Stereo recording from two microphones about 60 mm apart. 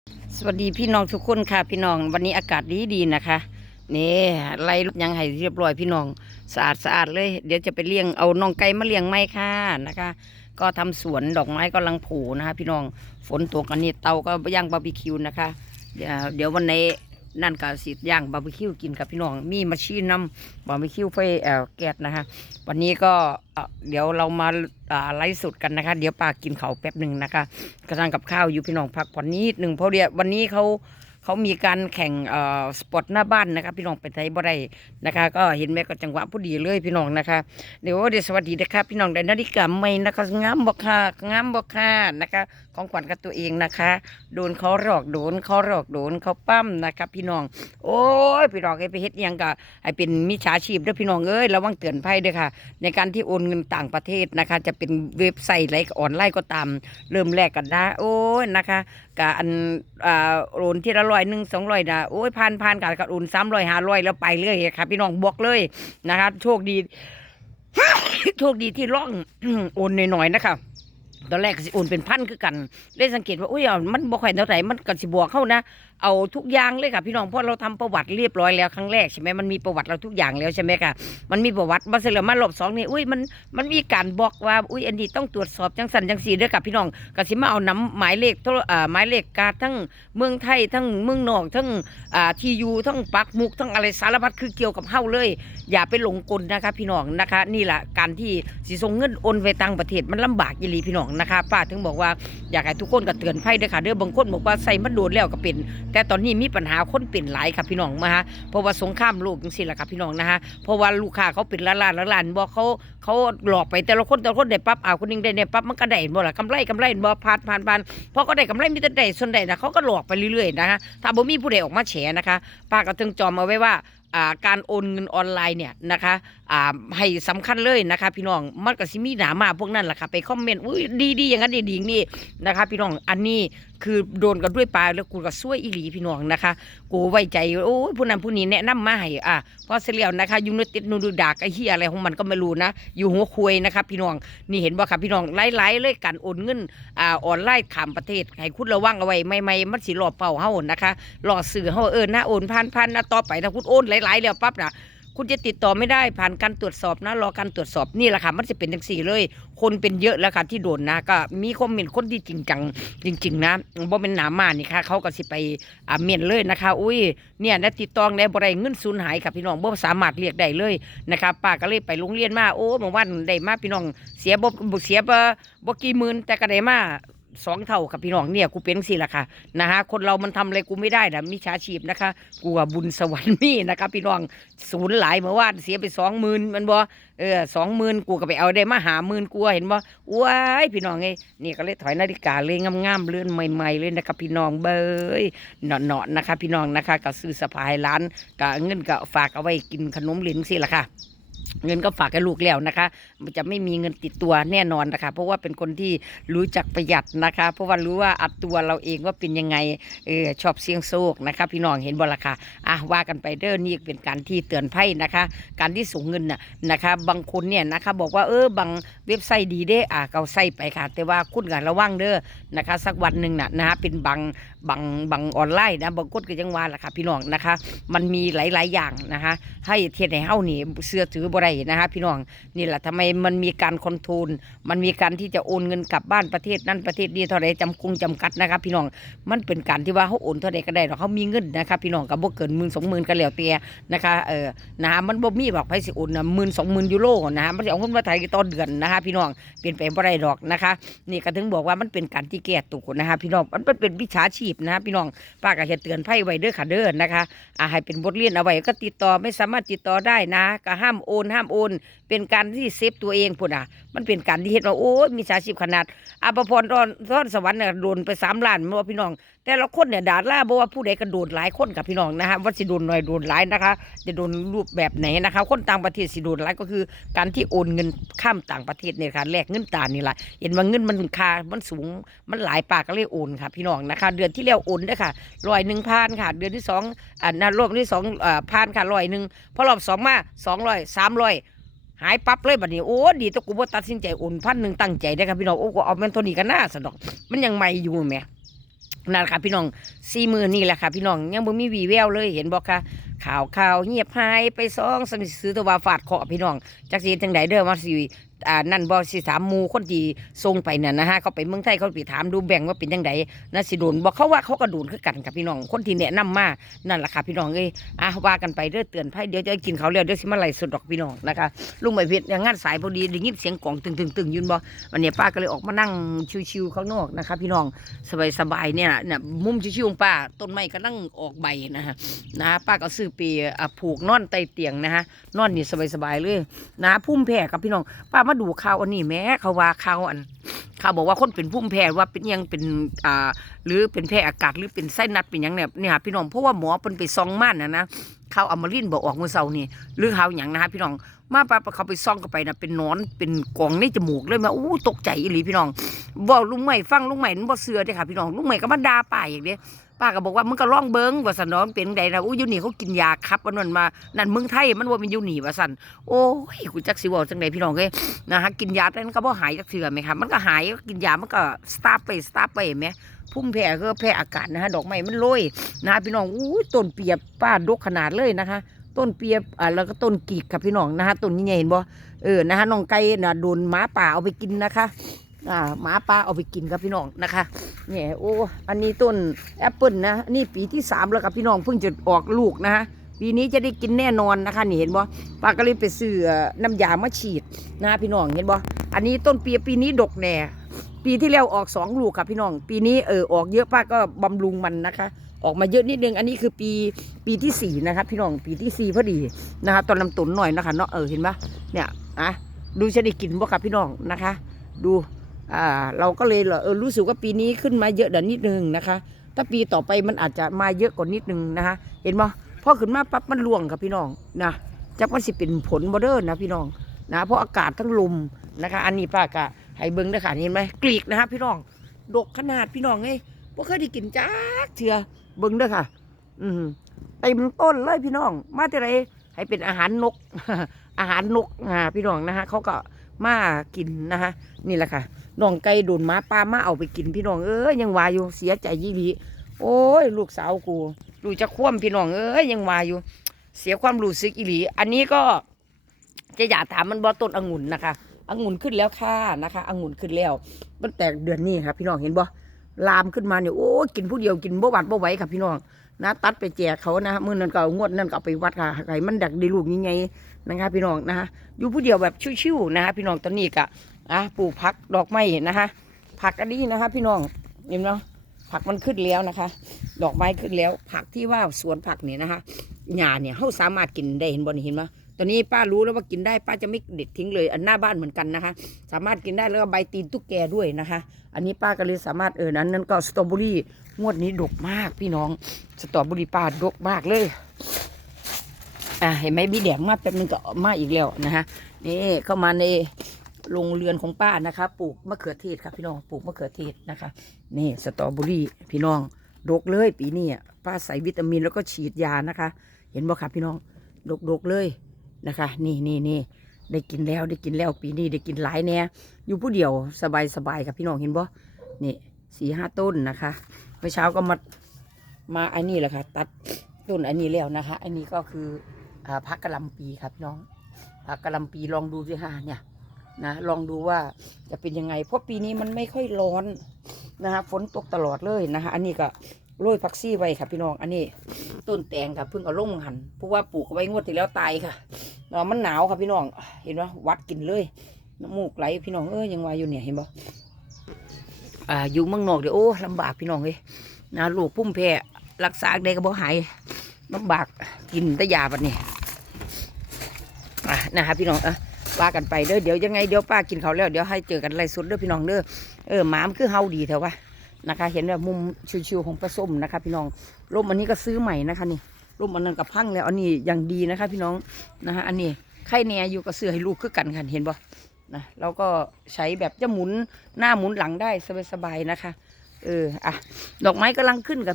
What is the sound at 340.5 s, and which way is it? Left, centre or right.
Speech, right.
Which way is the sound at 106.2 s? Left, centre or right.
Right.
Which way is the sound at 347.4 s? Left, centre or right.
Right.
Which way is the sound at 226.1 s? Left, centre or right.
Right.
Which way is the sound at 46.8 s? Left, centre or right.
Right.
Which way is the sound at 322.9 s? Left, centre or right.
Right.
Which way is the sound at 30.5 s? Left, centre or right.
Centre.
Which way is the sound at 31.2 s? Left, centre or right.
Right.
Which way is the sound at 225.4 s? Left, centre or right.
Right.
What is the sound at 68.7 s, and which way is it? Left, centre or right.
Speech, right.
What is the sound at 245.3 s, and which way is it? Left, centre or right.
Speech, right.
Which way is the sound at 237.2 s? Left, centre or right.
Right.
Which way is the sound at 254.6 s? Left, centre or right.
Right.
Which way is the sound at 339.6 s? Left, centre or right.
Centre.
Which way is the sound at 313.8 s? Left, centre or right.
Right.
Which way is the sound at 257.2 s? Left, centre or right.
Right.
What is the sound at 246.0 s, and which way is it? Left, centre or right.
Speech, right.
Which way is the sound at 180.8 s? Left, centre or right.
Right.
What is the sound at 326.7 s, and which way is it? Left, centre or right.
Speech, right.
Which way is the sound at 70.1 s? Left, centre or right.
Centre.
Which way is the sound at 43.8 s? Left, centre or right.
Right.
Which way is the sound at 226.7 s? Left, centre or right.
Right.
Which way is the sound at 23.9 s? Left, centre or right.
Right.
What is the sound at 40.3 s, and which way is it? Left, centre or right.
Speech, right.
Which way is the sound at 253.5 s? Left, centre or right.
Right.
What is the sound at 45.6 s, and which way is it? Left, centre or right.
Speech, right.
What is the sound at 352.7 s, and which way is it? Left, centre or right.
Speech, right.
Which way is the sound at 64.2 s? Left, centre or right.
Right.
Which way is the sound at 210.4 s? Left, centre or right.
Right.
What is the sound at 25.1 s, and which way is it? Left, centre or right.
Speech, right.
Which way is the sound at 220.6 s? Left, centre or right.
Right.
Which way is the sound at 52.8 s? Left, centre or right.
Right.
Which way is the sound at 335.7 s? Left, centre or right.
Centre.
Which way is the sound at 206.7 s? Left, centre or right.
Right.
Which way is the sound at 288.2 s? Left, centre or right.
Right.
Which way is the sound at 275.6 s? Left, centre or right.
Right.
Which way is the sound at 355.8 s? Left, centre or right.
Right.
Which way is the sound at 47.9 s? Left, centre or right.
Right.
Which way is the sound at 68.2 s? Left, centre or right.
Centre.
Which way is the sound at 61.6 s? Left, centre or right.
Right.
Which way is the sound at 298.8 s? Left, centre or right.
Right.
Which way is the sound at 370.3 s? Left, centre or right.
Right.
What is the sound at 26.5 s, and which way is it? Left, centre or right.
Speech, right.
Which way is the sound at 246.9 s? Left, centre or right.
Right.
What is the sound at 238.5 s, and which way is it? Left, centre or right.
Speech, right.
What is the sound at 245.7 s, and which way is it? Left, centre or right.
Speech, right.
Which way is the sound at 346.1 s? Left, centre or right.
Right.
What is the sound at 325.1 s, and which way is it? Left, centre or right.
Speech, centre.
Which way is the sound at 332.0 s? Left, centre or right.
Left.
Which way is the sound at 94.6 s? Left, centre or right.
Right.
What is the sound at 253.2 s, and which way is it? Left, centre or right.
Speech, right.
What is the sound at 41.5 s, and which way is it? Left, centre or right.
Speech, right.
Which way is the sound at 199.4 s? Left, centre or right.
Right.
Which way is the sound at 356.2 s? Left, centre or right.
Right.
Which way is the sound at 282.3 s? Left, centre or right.
Right.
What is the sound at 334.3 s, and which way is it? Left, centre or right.
Speech, centre.